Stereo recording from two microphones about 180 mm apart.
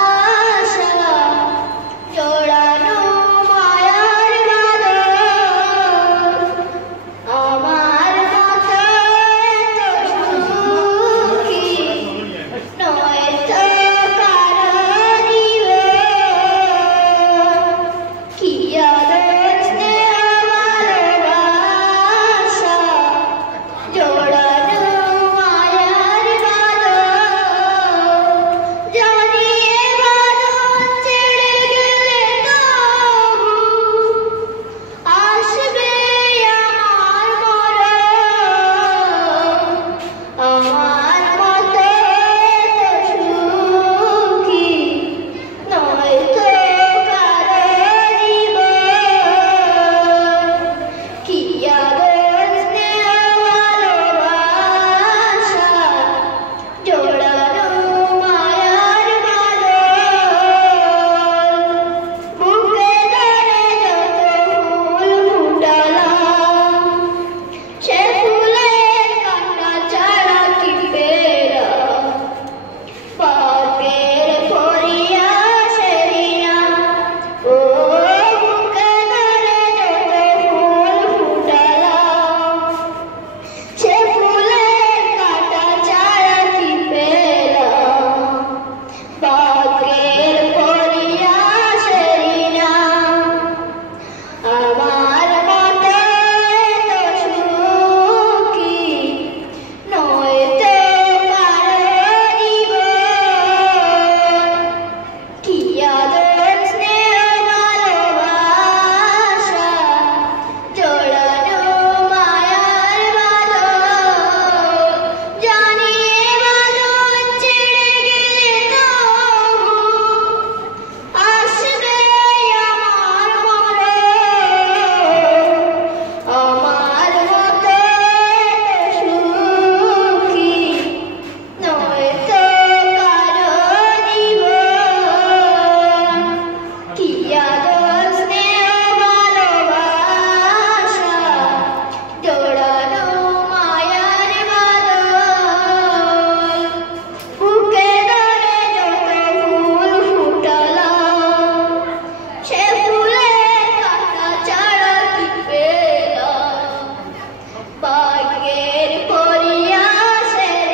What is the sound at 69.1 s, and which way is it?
Music, 45° left (ahead or behind).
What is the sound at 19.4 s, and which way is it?
Child singing, 45° left (ahead or behind).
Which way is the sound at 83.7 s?
45° left (ahead or behind).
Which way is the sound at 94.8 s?
45° left (ahead or behind).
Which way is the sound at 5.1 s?
45° left (ahead or behind).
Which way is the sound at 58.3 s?
45° left (ahead or behind).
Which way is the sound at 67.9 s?
45° left (ahead or behind).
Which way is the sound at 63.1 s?
45° left (ahead or behind).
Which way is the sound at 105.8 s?
45° left (ahead or behind).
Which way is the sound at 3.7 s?
45° left (ahead or behind).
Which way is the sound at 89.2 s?
45° left (ahead or behind).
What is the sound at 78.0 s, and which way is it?
Music, 40° left (ahead or behind).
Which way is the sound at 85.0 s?
45° left (ahead or behind).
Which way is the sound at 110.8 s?
45° left (ahead or behind).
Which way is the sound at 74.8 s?
45° left (ahead or behind).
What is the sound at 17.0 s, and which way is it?
Music, 45° left (ahead or behind).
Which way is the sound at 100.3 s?
45° left (ahead or behind).